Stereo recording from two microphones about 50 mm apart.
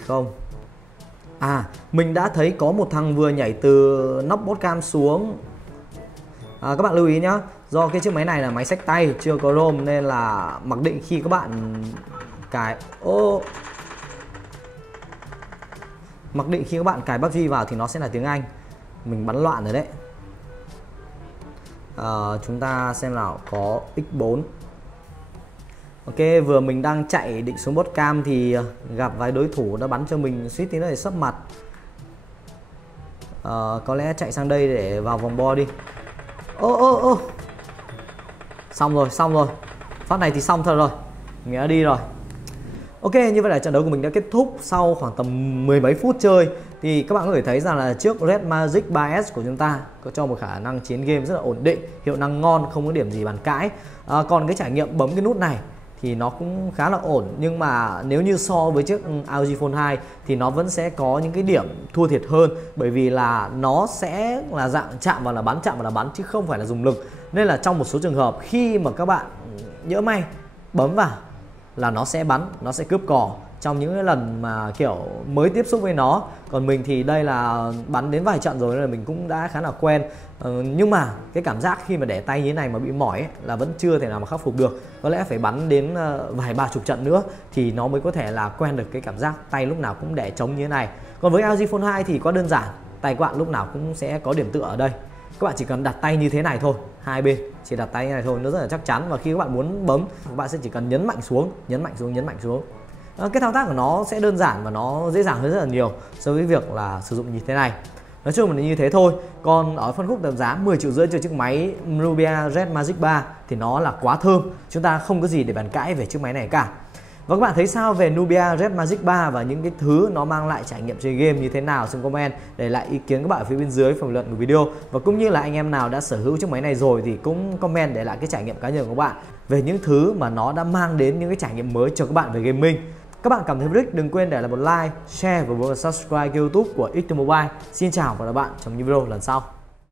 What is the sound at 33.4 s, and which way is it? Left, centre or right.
Speech, centre.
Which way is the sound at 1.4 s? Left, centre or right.
Centre.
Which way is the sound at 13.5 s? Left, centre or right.
Right.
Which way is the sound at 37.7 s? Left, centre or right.
Right.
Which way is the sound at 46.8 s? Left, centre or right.
Centre.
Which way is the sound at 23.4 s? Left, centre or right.
Centre.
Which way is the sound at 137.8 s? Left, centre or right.
Centre.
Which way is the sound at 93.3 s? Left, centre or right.
Centre.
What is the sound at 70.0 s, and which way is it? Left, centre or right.
Speech, centre.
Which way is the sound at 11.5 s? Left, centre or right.
Right.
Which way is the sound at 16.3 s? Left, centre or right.
Centre.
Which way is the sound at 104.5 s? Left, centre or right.
Right.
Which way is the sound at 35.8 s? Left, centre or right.
Right.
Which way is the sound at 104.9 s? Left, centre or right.
Centre.